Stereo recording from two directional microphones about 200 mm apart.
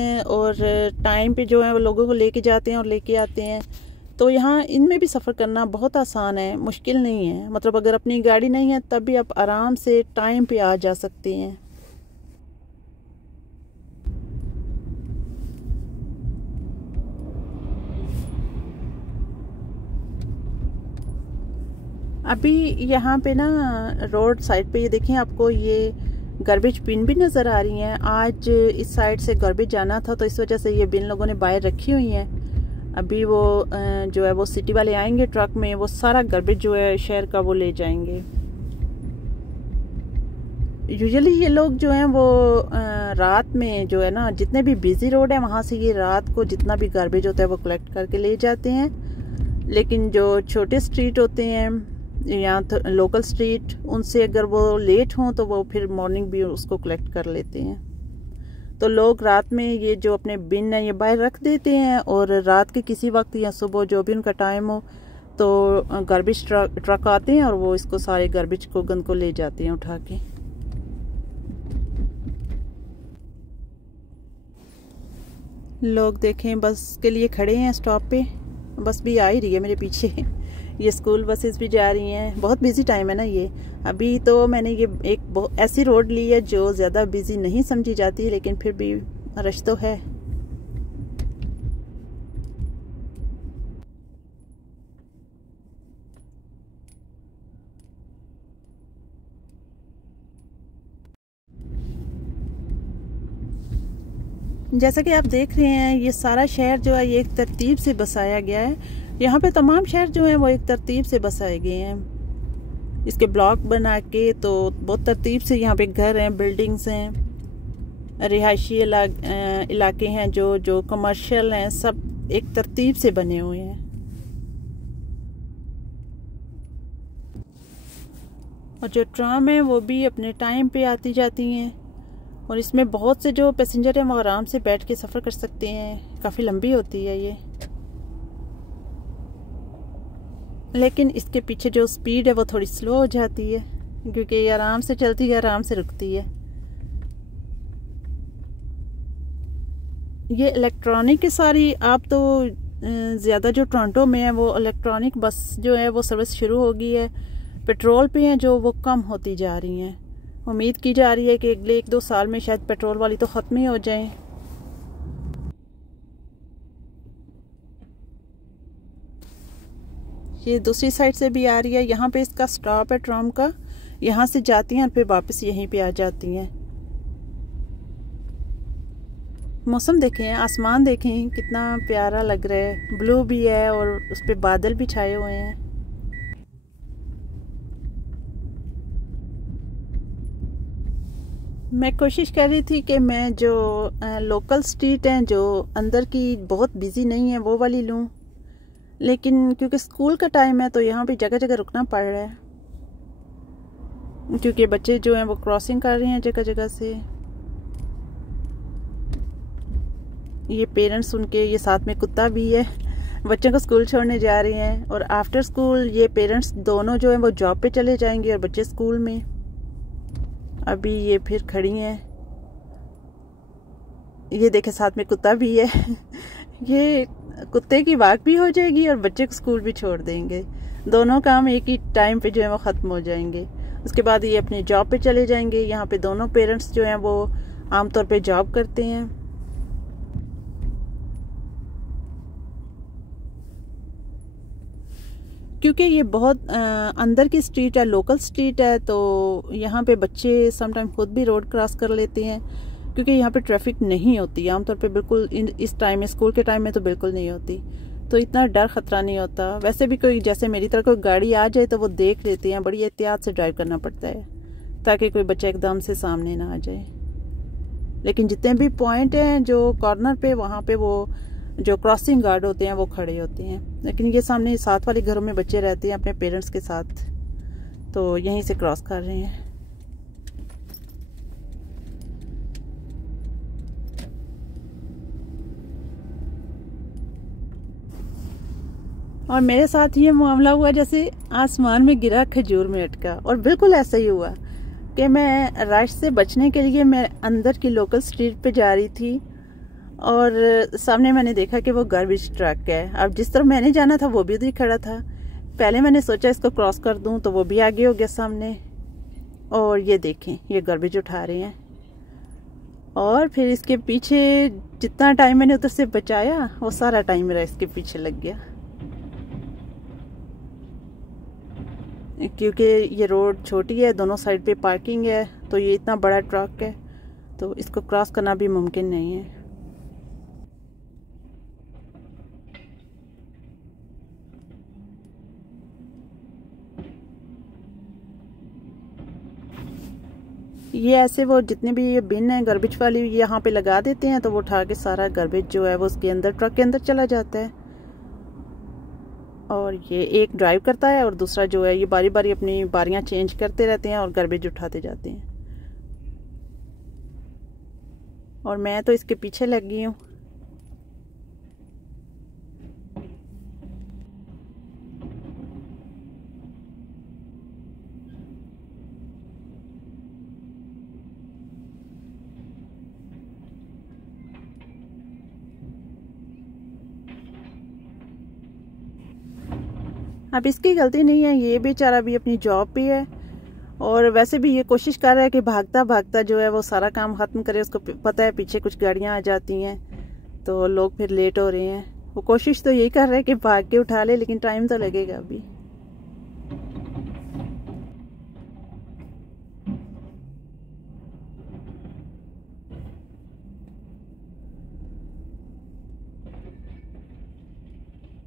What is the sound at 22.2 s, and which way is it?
Speech, 20° left (ahead or behind).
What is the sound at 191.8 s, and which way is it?
Speech, 30° left (ahead or behind).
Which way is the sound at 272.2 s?
25° left (ahead or behind).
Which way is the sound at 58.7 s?
15° left (ahead or behind).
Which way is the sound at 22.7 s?
20° left (ahead or behind).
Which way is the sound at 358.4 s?
15° left (ahead or behind).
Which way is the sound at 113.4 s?
30° left (ahead or behind).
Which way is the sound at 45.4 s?
15° left (ahead or behind).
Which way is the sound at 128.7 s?
30° left (ahead or behind).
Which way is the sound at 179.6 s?
20° left (ahead or behind).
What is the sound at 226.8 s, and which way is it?
Speech, 15° left (ahead or behind).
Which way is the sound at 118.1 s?
25° left (ahead or behind).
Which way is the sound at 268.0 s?
20° left (ahead or behind).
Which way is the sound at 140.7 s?
25° left (ahead or behind).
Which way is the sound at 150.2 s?
20° left (ahead or behind).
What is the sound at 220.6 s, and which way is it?
Speech, 15° left (ahead or behind).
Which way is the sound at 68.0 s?
20° left (ahead or behind).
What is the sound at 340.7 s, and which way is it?
Speech, 25° left (ahead or behind).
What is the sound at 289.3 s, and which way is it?
Speech, 25° left (ahead or behind).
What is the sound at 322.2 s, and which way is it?
Speech, 15° left (ahead or behind).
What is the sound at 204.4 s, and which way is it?
Speech, 25° left (ahead or behind).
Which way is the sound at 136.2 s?
25° left (ahead or behind).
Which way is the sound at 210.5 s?
20° left (ahead or behind).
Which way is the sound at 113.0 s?
30° left (ahead or behind).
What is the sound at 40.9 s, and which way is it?
Speech, 15° left (ahead or behind).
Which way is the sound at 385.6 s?
15° left (ahead or behind).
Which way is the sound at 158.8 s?
25° left (ahead or behind).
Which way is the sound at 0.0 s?
30° left (ahead or behind).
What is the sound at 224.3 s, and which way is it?
Speech, 15° left (ahead or behind).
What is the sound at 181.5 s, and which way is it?
Speech, 20° left (ahead or behind).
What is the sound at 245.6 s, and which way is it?
Speech, 25° left (ahead or behind).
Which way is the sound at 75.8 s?
35° left (ahead or behind).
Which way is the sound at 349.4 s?
15° left (ahead or behind).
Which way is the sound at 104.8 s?
40° left (ahead or behind).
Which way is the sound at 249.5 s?
25° left (ahead or behind).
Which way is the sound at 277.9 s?
15° left (ahead or behind).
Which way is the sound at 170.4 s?
30° left (ahead or behind).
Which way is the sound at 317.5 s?
15° left (ahead or behind).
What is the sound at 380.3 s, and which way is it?
Speech, 15° left (ahead or behind).